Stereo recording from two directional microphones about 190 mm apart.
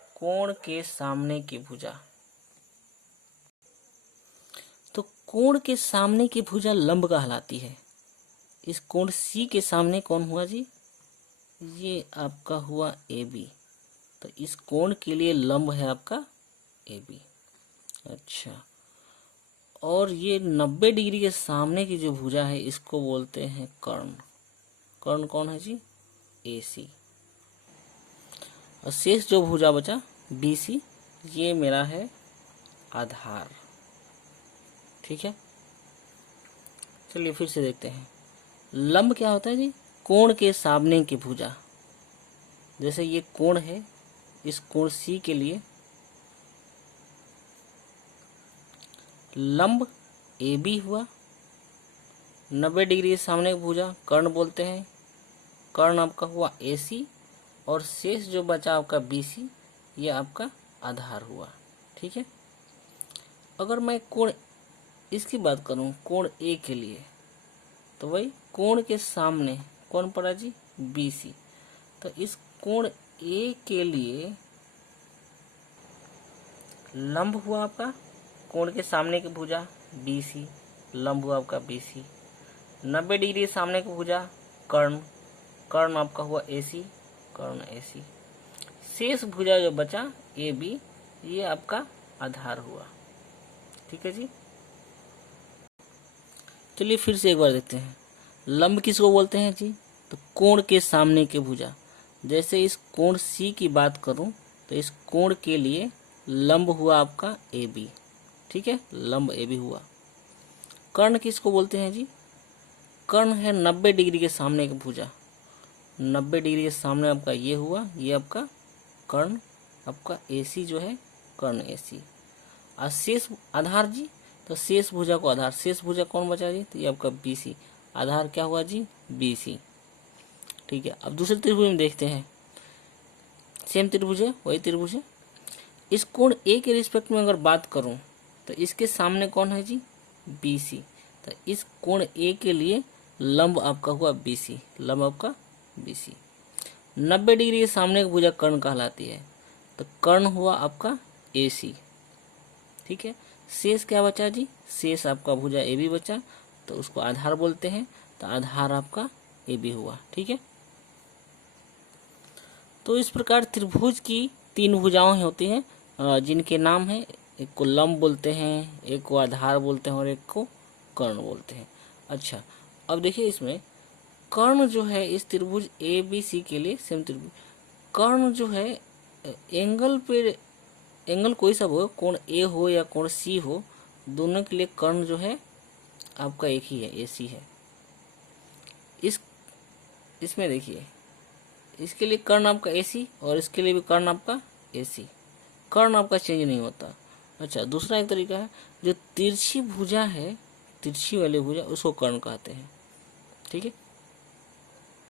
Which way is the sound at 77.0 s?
10° left (ahead or behind).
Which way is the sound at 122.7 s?
35° left (ahead or behind).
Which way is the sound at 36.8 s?
20° left (ahead or behind).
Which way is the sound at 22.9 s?
40° left (ahead or behind).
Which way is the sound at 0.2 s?
10° right (ahead or behind).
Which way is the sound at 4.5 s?
35° left (ahead or behind).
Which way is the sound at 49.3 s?
30° left (ahead or behind).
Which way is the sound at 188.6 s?
40° left (ahead or behind).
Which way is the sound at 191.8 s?
40° left (ahead or behind).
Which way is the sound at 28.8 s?
35° left (ahead or behind).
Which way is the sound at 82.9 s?
10° left (ahead or behind).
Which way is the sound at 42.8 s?
40° left (ahead or behind).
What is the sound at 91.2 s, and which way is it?
Speech, 10° left (ahead or behind).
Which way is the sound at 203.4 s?
35° left (ahead or behind).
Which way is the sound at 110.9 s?
40° left (ahead or behind).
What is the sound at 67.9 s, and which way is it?
Speech, 35° left (ahead or behind).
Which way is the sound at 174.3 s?
35° left (ahead or behind).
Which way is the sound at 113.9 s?
40° left (ahead or behind).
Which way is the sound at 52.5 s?
35° left (ahead or behind).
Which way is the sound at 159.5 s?
40° left (ahead or behind).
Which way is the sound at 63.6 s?
30° left (ahead or behind).